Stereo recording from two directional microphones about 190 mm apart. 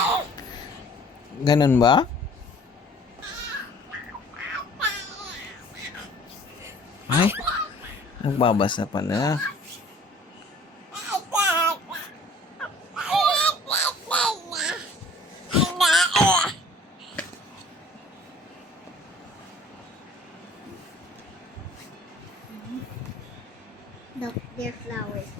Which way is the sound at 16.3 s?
5° left (ahead or behind).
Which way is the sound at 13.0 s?
Centre (ahead or behind).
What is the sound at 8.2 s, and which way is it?
Speech, 30° left (ahead or behind).